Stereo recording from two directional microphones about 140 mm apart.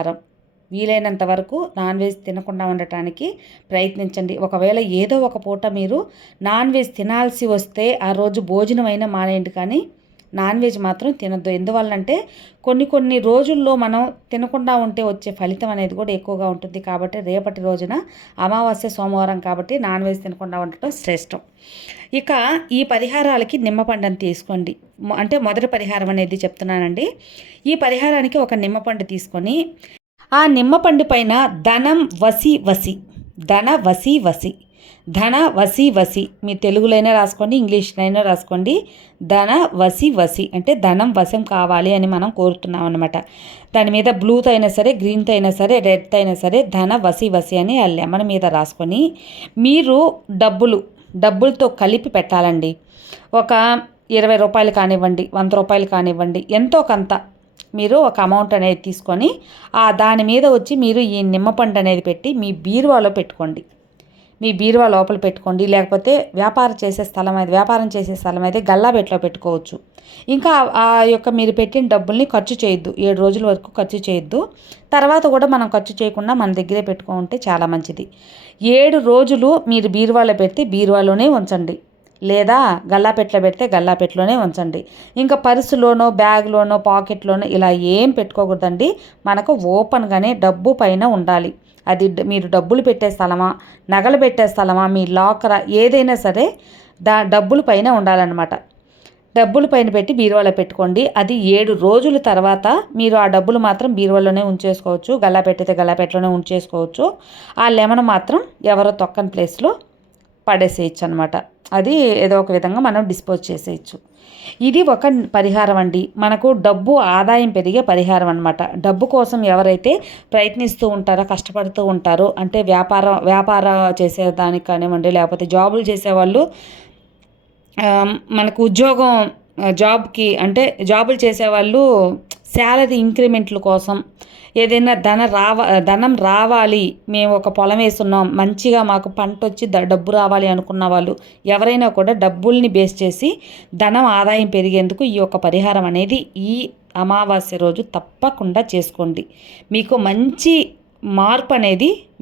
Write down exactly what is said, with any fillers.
వీలైనంత వరకు non veg తినకుండా ఉండటానికి ప్రయత్నించండి. ఒకవేళ ఏదో ఒక పూట మీరు నాన్ వెజ్ తినాల్సి వస్తే ఆ రోజు భోజనం అయినా మానేయండి, కానీ నాన్ వెజ్ మాత్రం తినొద్దు. ఎందువల్లంటే కొన్ని కొన్ని రోజుల్లో మనం తినకుండా ఉంటే వచ్చే ఫలితం అనేది కూడా ఎక్కువగా ఉంటుంది. కాబట్టి రేపటి రోజున అమావాస్య సోమవారం కాబట్టి నాన్ వెజ్ తినకుండా ఉండటం శ్రేష్టం. ఇక ఈ పరిహారాలకి నిమ్మపండుని తీసుకోండి. అంటే మొదటి పరిహారం అనేది చెప్తున్నానండి. ఈ పరిహారానికి ఒక నిమ్మపండు తీసుకొని ఆ నిమ్మపండు పైన ధనం వసి వసి ధన వసి వసి ధన వసి వసి మీ తెలుగులోనే రాసుకోండి, ఇంగ్లీష్లోనే రాసుకోండి. ధన వసి వసి అంటే ధనం వశం కావాలి అని మనం కోరుతున్నాం అన్నమాట. దాని మీద బ్లూతో అయినా సరే, గ్రీన్తో అయినా సరే, రెడ్తో అయినా సరే ధన వసి వసి అని ఆ లెమన్ మీద రాసుకొని మీరు డబ్బులు డబ్బులతో కలిపి పెట్టాలండి. ఒక ఇరవై రూపాయలు కానివ్వండి, వంద రూపాయలు కానివ్వండి, ఎంతో కొంత మీరు ఒక అమౌంట్ అనేది తీసుకొని ఆ దాని మీద వచ్చి మీరు ఈ నిమ్మపండు అనేది పెట్టి మీ బీరువాలో పెట్టుకోండి. మీ బీరువా లోపల పెట్టుకోండి. లేకపోతే వ్యాపారం చేసే స్థలం అయితే వ్యాపారం చేసే స్థలం అయితే గల్లాబెట్లో పెట్టుకోవచ్చు. ఇంకా ఆ యొక్క మీరు పెట్టిన డబ్బుల్ని ఖర్చు చేయొద్దు, ఏడు రోజుల వరకు ఖర్చు చేయొద్దు. తర్వాత కూడా మనం ఖర్చు చేయకుండా మన దగ్గరే పెట్టుకుంటే చాలా మంచిది. ఏడు రోజులు మీరు బీరువాలో పెడితే బీరువాలోనే ఉంచండి, లేదా గల్లాపెట్లో పెడితే గల్లాపెట్లోనే ఉంచండి. ఇంకా పర్సులోనో, బ్యాగ్లోనో, పాకెట్లోనో ఇలా ఏం పెట్టుకోకూడదండి. మనకు ఓపెన్గానే డబ్బు పైన ఉండాలి. అది మీరు డబ్బులు పెట్టే స్థలమా, నగలు పెట్టే స్థలమా, మీ లాకరా, ఏదైనా సరే దా డబ్బులు పైన ఉండాలన్నమాట. డబ్బులు పైన పెట్టి బీరువాలో పెట్టుకోండి. అది ఏడు రోజుల తర్వాత మీరు ఆ డబ్బులు మాత్రం బీరువాలోనే ఉంచేసుకోవచ్చు. గల్లా పెట్టితే గల్లాపెట్లోనే ఉంచేసుకోవచ్చు. ఆ లెమన్ మాత్రం ఎవరో తొక్కని ప్లేస్లో పడేసేయచ్చు అనమాట. అది ఏదో ఒక విధంగా మనం డిస్పోజ్ చేసేయచ్చు. ఇది ఒక పరిహారం అండి. మనకు డబ్బు ఆదాయం పెరిగే పరిహారం అనమాట. డబ్బు కోసం ఎవరైతే ప్రయత్నిస్తూ ఉంటారో, కష్టపడుతూ ఉంటారో, అంటే వ్యాపారం వ్యాపారం చేసేదానికి కానివ్వండి, లేకపోతే జాబులు చేసేవాళ్ళు, మనకు ఉద్యోగం జాబ్కి అంటే జాబులు చేసేవాళ్ళు శాలరీ ఇంక్రిమెంట్ల కోసం ఏదైనా ధన రావ ధనం రావాలి, మేము ఒక పొలం వేస్తున్నాం, మంచిగా మాకు పంట వచ్చి డబ్బు రావాలి అనుకున్న వాళ్ళు ఎవరైనా కూడా డబ్బుల్ని బేస్ చేసి ధనం ఆదాయం పెరిగేందుకు ఈ యొక్క పరిహారం అనేది ఈ అమావాస్య రోజు తప్పకుండా చేసుకోండి. మీకు మంచి మార్పు అనేది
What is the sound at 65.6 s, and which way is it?
Speech, 30° right (ahead or behind).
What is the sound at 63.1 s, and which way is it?
A woman's voice, 35° right (ahead or behind).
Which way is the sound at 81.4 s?
20° right (ahead or behind).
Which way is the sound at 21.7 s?
45° right (ahead or behind).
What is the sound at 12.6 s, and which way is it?
A woman's voice, 40° right (ahead or behind).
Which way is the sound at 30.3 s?
25° right (ahead or behind).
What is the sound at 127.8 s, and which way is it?
Speech, 55° right (ahead or behind).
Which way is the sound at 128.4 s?
50° right (ahead or behind).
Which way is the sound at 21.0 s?
55° right (ahead or behind).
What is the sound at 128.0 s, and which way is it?
Speech, 35° right (ahead or behind).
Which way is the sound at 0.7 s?
35° right (ahead or behind).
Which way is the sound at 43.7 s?
45° right (ahead or behind).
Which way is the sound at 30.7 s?
40° right (ahead or behind).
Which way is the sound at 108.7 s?
30° right (ahead or behind).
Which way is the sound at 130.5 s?
45° right (ahead or behind).